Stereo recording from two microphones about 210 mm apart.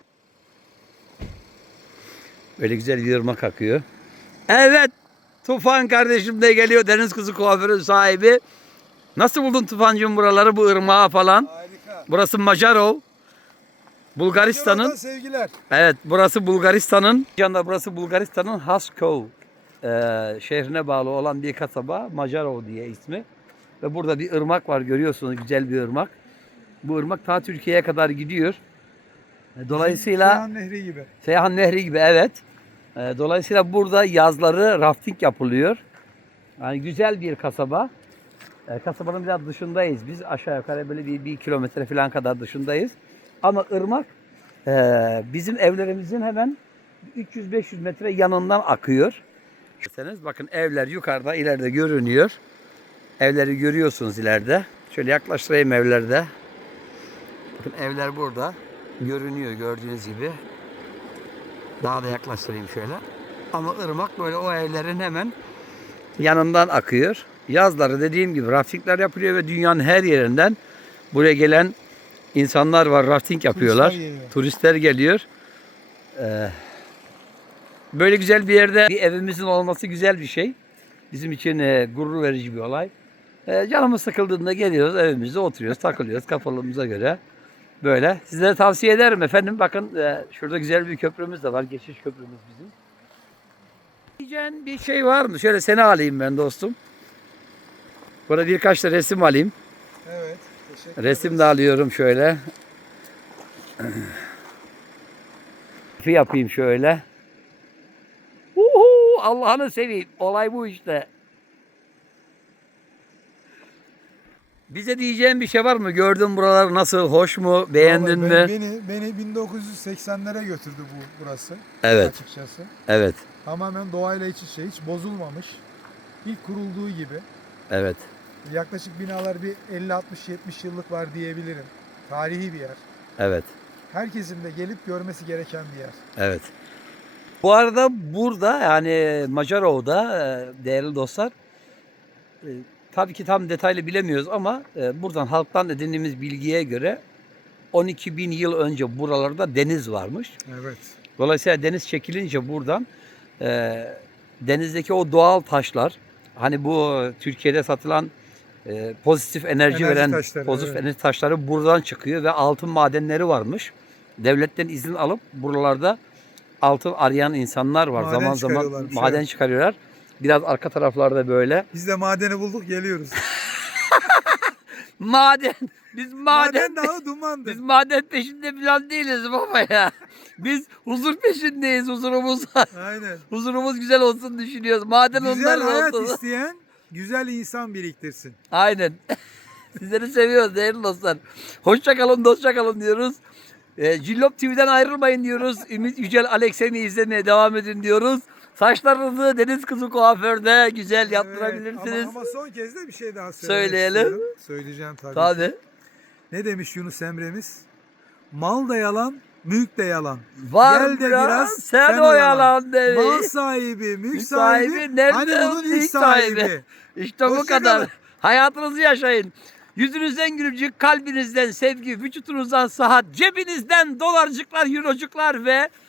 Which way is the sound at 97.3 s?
70° right (ahead or behind).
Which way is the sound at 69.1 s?
10° right (ahead or behind).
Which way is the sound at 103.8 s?
10° right (ahead or behind).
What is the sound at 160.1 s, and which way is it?
Speech, 15° right (ahead or behind).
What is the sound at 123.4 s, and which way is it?
Speech, 25° right (ahead or behind).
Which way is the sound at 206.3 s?
10° right (ahead or behind).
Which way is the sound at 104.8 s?
65° right (ahead or behind).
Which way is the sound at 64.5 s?
5° right (ahead or behind).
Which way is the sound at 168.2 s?
15° right (ahead or behind).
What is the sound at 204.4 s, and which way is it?
Speech, 20° right (ahead or behind).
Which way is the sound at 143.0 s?
Centre (ahead or behind).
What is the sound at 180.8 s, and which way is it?
A man's voice, centre (ahead or behind).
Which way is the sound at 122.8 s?
Centre (ahead or behind).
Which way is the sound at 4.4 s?
10° right (ahead or behind).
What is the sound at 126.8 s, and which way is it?
Speech, 20° right (ahead or behind).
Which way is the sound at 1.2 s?
50° right (ahead or behind).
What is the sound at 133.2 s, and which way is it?
Speech, 5° left (ahead or behind).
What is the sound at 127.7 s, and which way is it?
Speech, 5° left (ahead or behind).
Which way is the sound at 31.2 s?
5° left (ahead or behind).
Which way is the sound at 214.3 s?
Centre (ahead or behind).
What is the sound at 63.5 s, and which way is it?
Speech, 10° left (ahead or behind).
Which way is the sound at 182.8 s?
15° right (ahead or behind).